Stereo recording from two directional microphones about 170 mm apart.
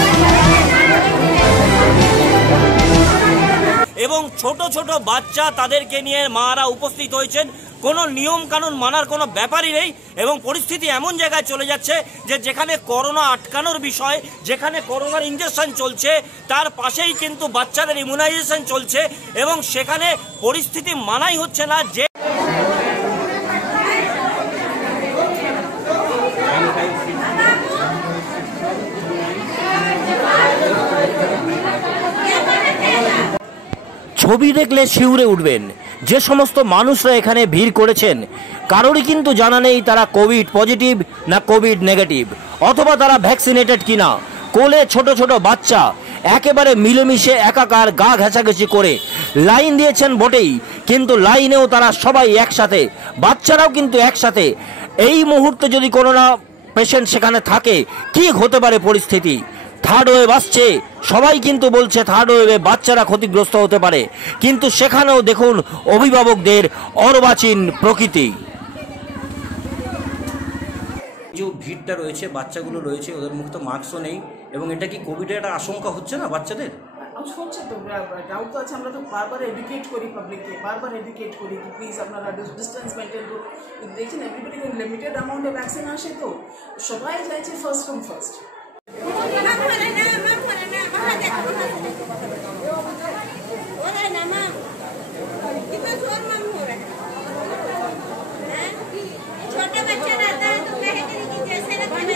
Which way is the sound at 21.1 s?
5° left (ahead or behind).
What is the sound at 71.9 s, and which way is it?
A man's voice, centre (ahead or behind).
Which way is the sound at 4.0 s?
Centre (ahead or behind).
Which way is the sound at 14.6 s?
5° right (ahead or behind).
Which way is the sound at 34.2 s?
30° right (ahead or behind).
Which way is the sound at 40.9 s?
30° right (ahead or behind).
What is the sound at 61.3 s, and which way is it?
A man's voice, 25° right (ahead or behind).